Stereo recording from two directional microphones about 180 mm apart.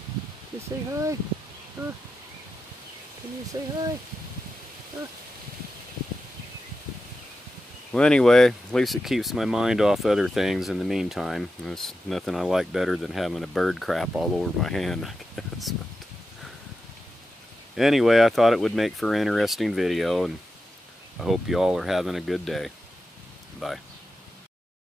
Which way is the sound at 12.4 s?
Centre (ahead or behind).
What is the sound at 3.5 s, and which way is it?
Speech, 20° right (ahead or behind).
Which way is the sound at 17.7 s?
Centre (ahead or behind).